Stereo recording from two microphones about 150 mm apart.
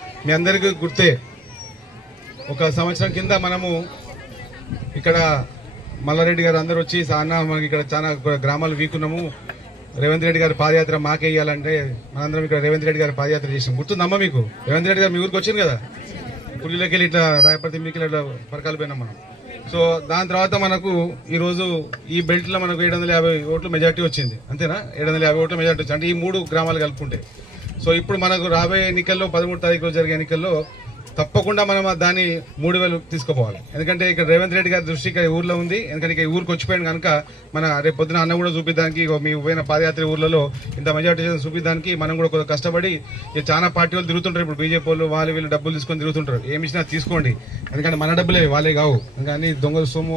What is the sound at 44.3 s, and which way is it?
A man's voice, 35° left (ahead or behind).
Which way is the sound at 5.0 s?
35° left (ahead or behind).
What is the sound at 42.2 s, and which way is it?
A man's voice, 35° left (ahead or behind).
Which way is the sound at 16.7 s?
35° left (ahead or behind).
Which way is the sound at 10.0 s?
45° left (ahead or behind).